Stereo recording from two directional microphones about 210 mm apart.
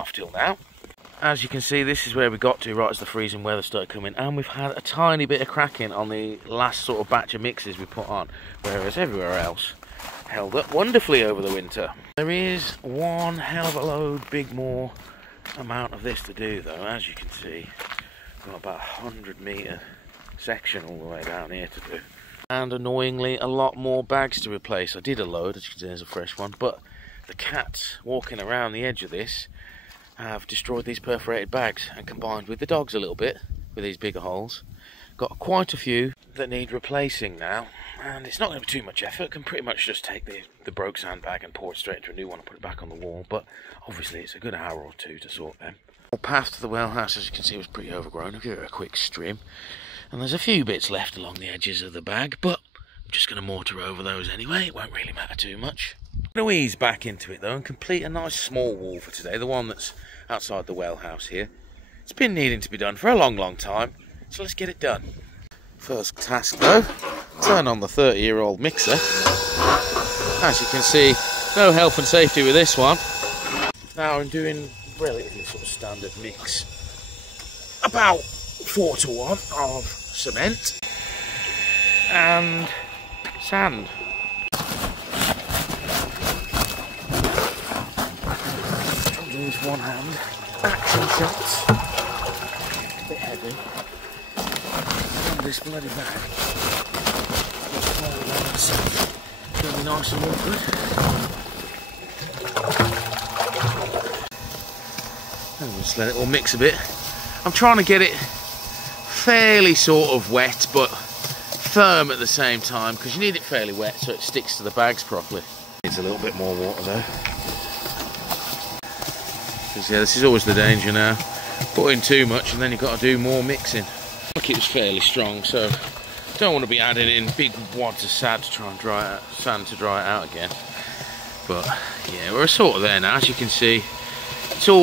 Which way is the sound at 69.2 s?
15° left (ahead or behind).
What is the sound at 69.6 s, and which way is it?
Printer, centre (ahead or behind).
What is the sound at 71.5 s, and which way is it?
Speech, centre (ahead or behind).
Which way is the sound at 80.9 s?
50° left (ahead or behind).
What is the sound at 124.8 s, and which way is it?
Speech, 45° left (ahead or behind).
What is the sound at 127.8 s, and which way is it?
Speech, 10° left (ahead or behind).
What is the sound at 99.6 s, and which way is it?
Speech, 20° right (ahead or behind).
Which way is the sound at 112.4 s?
Centre (ahead or behind).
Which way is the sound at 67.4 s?
10° left (ahead or behind).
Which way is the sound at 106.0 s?
5° left (ahead or behind).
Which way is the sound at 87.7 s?
10° right (ahead or behind).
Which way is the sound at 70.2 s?
5° left (ahead or behind).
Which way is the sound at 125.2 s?
30° left (ahead or behind).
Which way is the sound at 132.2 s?
5° left (ahead or behind).